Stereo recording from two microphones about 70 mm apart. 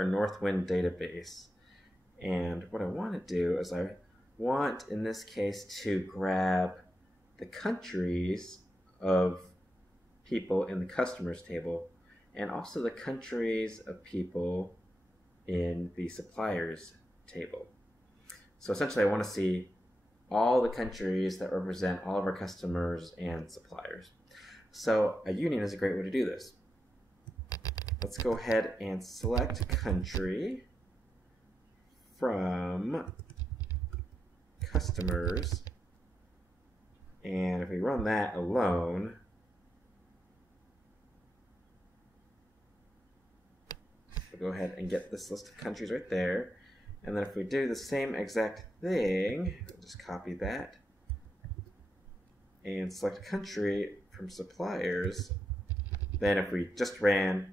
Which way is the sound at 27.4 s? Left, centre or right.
Left.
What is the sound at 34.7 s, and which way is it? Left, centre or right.
Speech, centre.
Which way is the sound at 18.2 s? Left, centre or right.
Centre.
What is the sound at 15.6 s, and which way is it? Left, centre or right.
Speech, centre.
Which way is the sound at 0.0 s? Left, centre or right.
Centre.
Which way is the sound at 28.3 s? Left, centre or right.
Centre.